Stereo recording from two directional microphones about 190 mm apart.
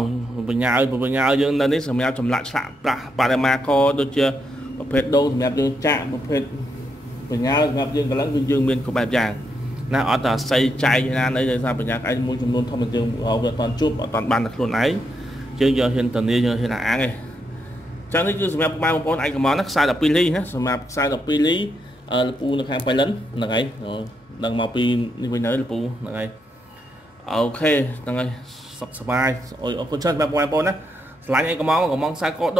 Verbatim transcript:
bữa nhà bữa nhà dương nên đấy sớm nhau chấm lại sạm bà để mà co tôi chưa một phết đâu sớm nhau dương chạm một phết bữa nhà gặp dương cái lắng dương miền của bài giảng na ở tờ xây chay na đấy rồi sao bữa nhà anh muốn chấm luôn thông mình dương ở về toàn chụp ở toàn ban là luôn ấy chương giờ hiện tận đi giờ hiện là án này cho nên cứ sớm nhau mai một con anh cầm món nó sai là pili hết sớm nhau sai là pili là pu nó khang phải lớn là ấy đằng màu pin đi bên đấy là pu là ấy ok đằng ấy sập sập ai ôi con chân ba quay bốn á lại anh có món có món sai có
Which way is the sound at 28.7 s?
5° right (ahead or behind).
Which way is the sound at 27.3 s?
5° left (ahead or behind).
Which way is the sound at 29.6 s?
25° right (ahead or behind).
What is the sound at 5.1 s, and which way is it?
A man's voice, 20° left (ahead or behind).